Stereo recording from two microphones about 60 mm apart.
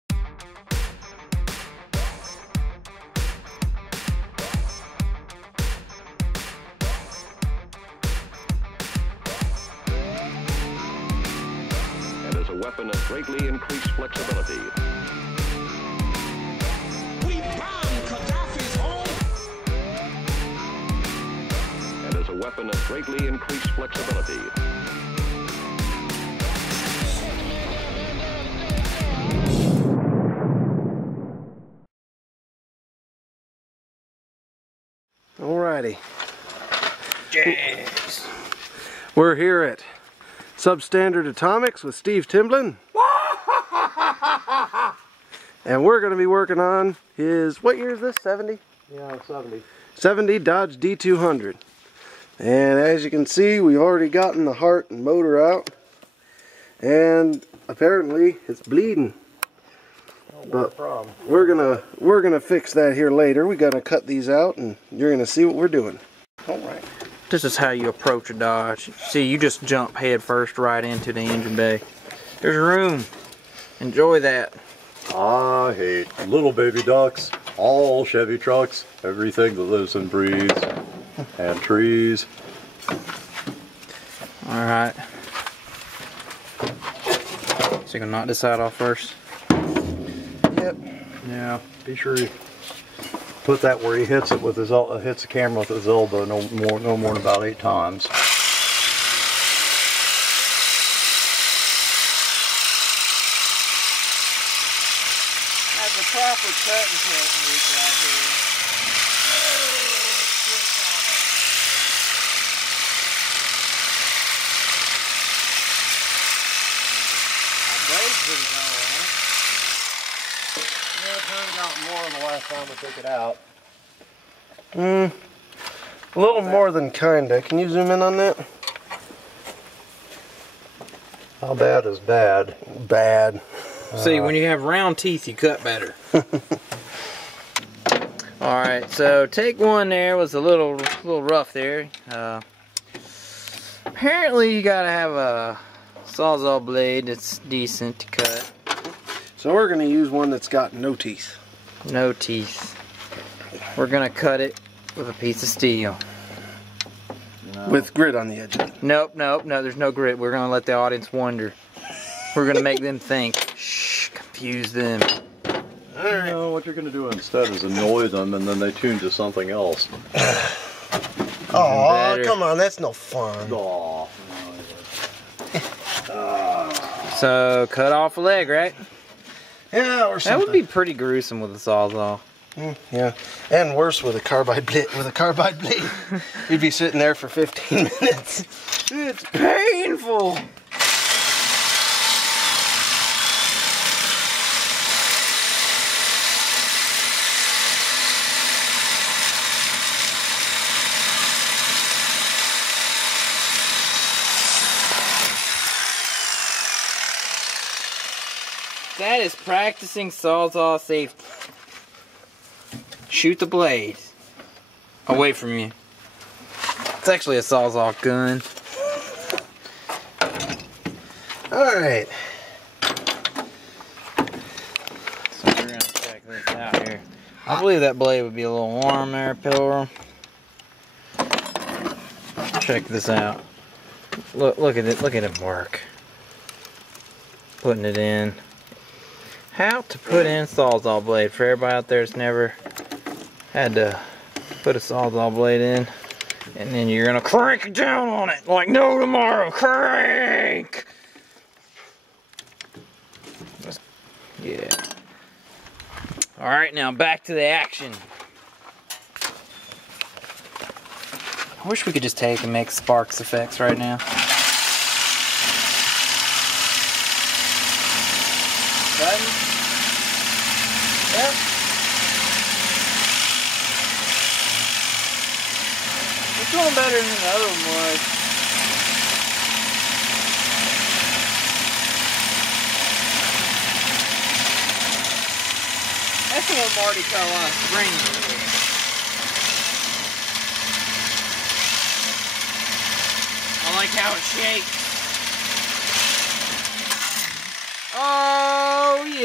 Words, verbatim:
And is a weapon of greatly increased flexibility. We bombed Gaddafi's home! And is a weapon of greatly increased flexibility. Alrighty. Yes. We're here at Substandard Atomics with Steve Timblin. And we're going to be working on his, what year is this? seventy? Yeah, seventy. seventy Dodge D two hundred. And as you can see, we've already gotten the heart and motor out. And apparently it's bleeding. But we're gonna we're gonna fix that here later. We gotta cut these out, and you're gonna see what we're doing. All right. This is how you approach a Dodge. See, you just jump head first right into the engine bay. There's room. Enjoy that. I hate little baby ducks. All Chevy trucks. Everything that lives and breathes. And trees. All right. So you're gonna knock this side off first. Yep. Yeah. Be sure you put that where he hits it with his uh, hits the camera with his elbow. No more, no more than about eight times. That's a proper cutting technique right here. That blade's pretty gone. Yeah, it turned out more the last time we took it out. Mm, a little more than kinda. Can you zoom in on that? How bad is bad? Bad. See, uh, when you have round teeth, you cut better. Alright, so take one there was a little, little rough there. Uh, apparently, you gotta have a Sawzall blade that's decent to cut. So we're going to use one that's got no teeth. No teeth. We're going to cut it with a piece of steel. No. With grit on the edge of it. Nope, nope, no, there's no grit. We're going to let the audience wonder. We're going to make them think. Shh, confuse them. Alright. You know, what you're going to do instead is annoy them and then they tune to something else. Oh, come on, that's no fun. Aww. So, cut off a leg, right? Yeah, or something. That would be pretty gruesome with a Sawzall. Mm, yeah, and worse with a carbide blade. With a carbide blade, you'd be sitting there for fifteen minutes. It's painful. That is practicing Sawzall safety. Shoot the blade away from you. It's actually a Sawzall gun. Alright. So we're going to check this out here. I believe that blade would be a little warm there, Pilgrim. Check this out. Look, look at it. Look at him work. Putting it in. How to put in Sawzall blade for everybody out there that's never had to put a Sawzall blade in, and then you're gonna crank it down on it like no tomorrow. Crank. Yeah. All right, now back to the action. I wish we could just take and make Sparks effects right now. Button. Yep. It's going better than the other one was. That's a little Marty Carlisle spring. I like how it shakes. Oh, yeah.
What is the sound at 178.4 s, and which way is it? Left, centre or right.
Speech, centre.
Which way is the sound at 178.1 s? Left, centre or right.
Centre.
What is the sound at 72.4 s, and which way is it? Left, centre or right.
Speech, centre.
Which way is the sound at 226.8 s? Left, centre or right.
Centre.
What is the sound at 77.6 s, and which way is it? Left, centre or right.
Speech, right.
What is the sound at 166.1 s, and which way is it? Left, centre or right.
Speech, centre.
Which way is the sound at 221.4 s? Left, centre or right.
Centre.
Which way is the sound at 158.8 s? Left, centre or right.
Left.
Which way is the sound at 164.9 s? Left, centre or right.
Left.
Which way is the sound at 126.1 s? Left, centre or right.
Centre.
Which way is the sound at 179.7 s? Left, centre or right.
Centre.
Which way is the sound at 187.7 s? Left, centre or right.
Centre.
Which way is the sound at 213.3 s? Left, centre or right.
Centre.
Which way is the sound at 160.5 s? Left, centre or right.
Left.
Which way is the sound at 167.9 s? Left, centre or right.
Right.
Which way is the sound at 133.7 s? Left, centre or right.
Centre.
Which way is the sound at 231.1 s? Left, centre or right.
Right.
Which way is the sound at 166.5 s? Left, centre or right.
Right.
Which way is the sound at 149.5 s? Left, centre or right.
Right.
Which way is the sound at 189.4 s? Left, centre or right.
Centre.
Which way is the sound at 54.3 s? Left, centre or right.
Centre.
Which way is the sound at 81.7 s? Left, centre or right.
Right.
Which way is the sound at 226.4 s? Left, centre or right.
Centre.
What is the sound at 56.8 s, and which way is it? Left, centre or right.
Speech, left.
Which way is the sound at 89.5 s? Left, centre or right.
Centre.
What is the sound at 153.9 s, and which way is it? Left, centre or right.
Speech, left.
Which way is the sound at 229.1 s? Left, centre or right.
Centre.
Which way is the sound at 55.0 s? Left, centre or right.
Centre.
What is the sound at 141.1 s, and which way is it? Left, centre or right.
Speech, centre.